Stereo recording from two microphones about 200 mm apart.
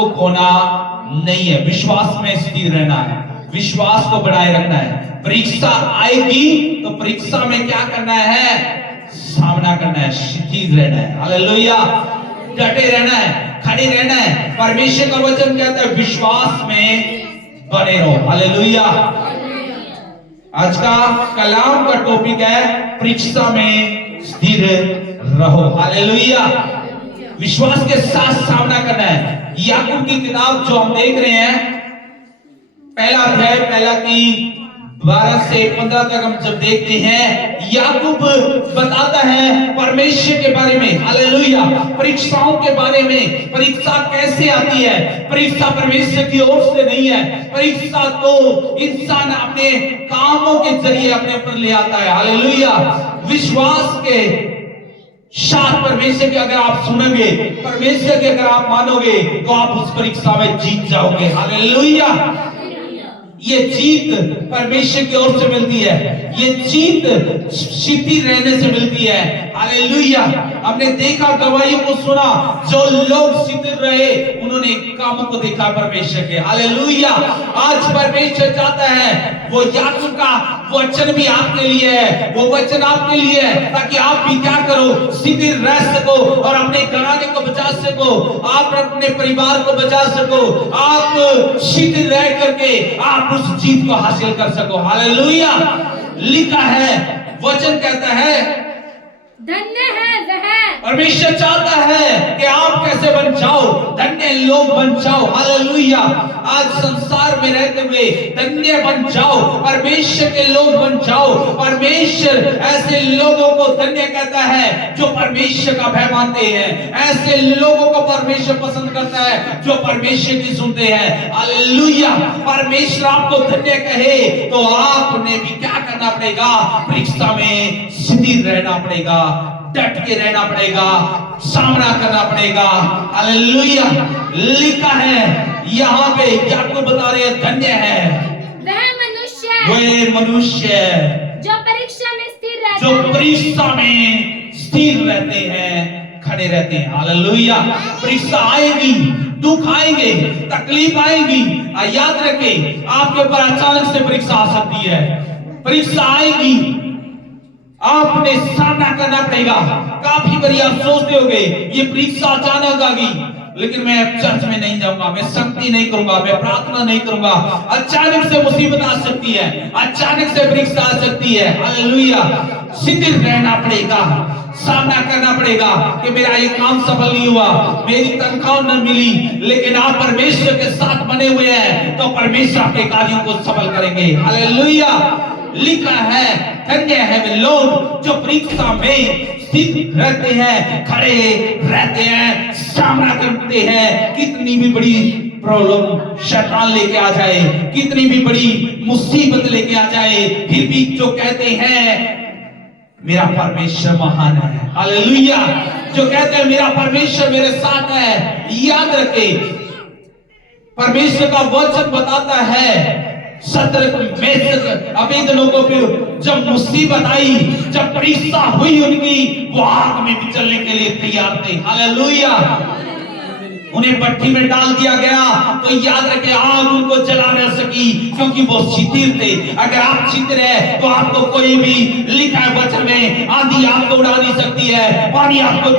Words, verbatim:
खोना नहीं है, विश्वास में स्थिर रहना है, विश्वास को बढ़ाए रखना है। परीक्षा आएगी तो परीक्षा में क्या करना है? सामना करना है, स्थिर रहना है। हालेलुया, डटे रहना है, खड़े रहना है। परमेश्वर का वचन कहता है विश्वास में बने रहो। हालेलुया। आज का कलाम का टॉपिक है परीक्षा में स्थिर रहो। हालेलुया। विश्वास के साथ सामना करना है। याकूब की किताब जो हम देख रहे हैं, पहला अध्याय पहला की बारह से पंद्रह तक हम जब देखते हैं, याकूब बताता है परमेश्वर के बारे में। हालेलुया। परीक्षाओं के बारे में, परीक्षा कैसे आती है। परीक्षा परमेश्वर की ओर से नहीं है, परीक्षा तो इंसान अपने कामों के जरिए अपने ऊपर ले आता है। हालेलुया। विश्वास के साथ परमेश्वर के अगर आप सुनोगे, परमेश्वर के अगर आप मानोगे, तो आप उस परीक्षा में जीत जाओगे। हालेलुया। ये जीत परमेश्वर की ओर से मिलती है, ये जीत स्थिर रहने से मिलती है। हालेलुया। हमने देखा, गवाहियों को सुना, जो लोग स्थिर रहे उन्होंने कामों को देखा परमेश्वर के। हालेलुया। आज परमेश्वर चाहता है, वो याकूब का वचन भी आपके लिए है, वो वचन आपके लिए है, ताकि आप भी क्या करो, स्थिर रह सको और अपने घराने को बचा सको, आप अपने परिवार को बचा सको, आप स्थिर रह करके आप उस जीत को हासिल कर सको। हालेलुया। लिखा है, वचन कहता है धन्य है वह। परमेश्वर चाहता है कि आप कैसे बन जाओ, धन्य लोग बन जाओ। हालेलुया। आज संसार में रहते हुए धन्य बन जाओ, परमेश्वर के लोग बन जाओ। परमेश्वर ऐसे लोगों को धन्य कहता है जो परमेश्वर का भय मानते हैं, ऐसे लोगों को परमेश्वर पसंद करता है जो परमेश्वर की सुनते हैं। हालेलुया। परमेश्वर आपको धन्य कहे तो आपने भी क्या करना पड़ेगा? परीक्षा में स्थिर रहना पड़ेगा, डट के रहना पड़ेगा, सामना करना पड़ेगा। हालेलुया। लिखा है यहाँ पे, याकूब बता रहे हैं धन्य है वह मनुष्य, वह मनुष्य जो परीक्षा में स्थिर रहते जो परीक्षा में स्थिर रहते हैं, खड़े रहते हैं। हालेलुया। परीक्षा आएगी, दुख आएंगे, तकलीफ आएगी। याद रखें, आपके ऊपर अचानक से परीक्षा आ सकती है। परीक्षा आएगी, आपने सामना करना पड़ेगा। काफी बार आप सोचते होंगे ये परीक्षा अचानक आ गई, लेकिन मैं चर्च में नहीं जाऊंगा, मैं संगति नहीं करूंगा, मैं प्रार्थना नहीं करूंगा। अचानक से मुसीबत आ सकती है, अचानक से परीक्षा आ सकती है। हालेलुया। स्थिर रहना पड़ेगा, सामना करना पड़ेगा कि मेरा ये काम सफल नहीं हुआ, मेरी तनख्वाह न मिली, लेकिन आप परमेश्वर के साथ बने हुए हैं तो परमेश्वर आपके कार्यों को सफल करेंगे। हालेलुया। लिखा है धन्य है वे लोग जो परीक्षा में स्थिर रहते हैं, खड़े रहते हैं, सामना करते हैं। कितनी भी बड़ी प्रॉब्लम शैतान लेके आ जाए, कितनी भी बड़ी मुसीबत लेके आ जाए, फिर भी जो कहते हैं मेरा परमेश्वर महान है। हालेलुया। जो कहते हैं मेरा परमेश्वर मेरे साथ है। याद रखे, परमेश्वर का वचन बताता है, सत्रह मेषक अबेदनगो पे जब मुसीबत आई, जब परीक्षा हुई उनकी, वो आग में भी चलने के लिए तैयार थे। हालेलुया। उन्हें भट्ठी में डाल दिया गया तो याद रखें, आग उनको जला न सकी, क्योंकि वो शिथिर थे। अगर आप शिथिर है तो आपको कोई भी, लिखा है वचन में, आंधी आपको उड़ा नहीं सकती है, पानी आपको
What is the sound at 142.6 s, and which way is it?
Child singing, 55° right (ahead or behind).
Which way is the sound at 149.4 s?
30° left (ahead or behind).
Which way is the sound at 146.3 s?
30° left (ahead or behind).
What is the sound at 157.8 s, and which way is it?
A man's voice, 30° left (ahead or behind).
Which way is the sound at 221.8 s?
25° left (ahead or behind).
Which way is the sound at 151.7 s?
30° left (ahead or behind).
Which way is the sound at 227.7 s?
25° left (ahead or behind).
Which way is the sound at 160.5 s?
25° left (ahead or behind).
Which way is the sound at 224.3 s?
25° left (ahead or behind).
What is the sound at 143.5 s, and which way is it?
A man's voice, 30° left (ahead or behind).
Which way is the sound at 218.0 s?
25° left (ahead or behind).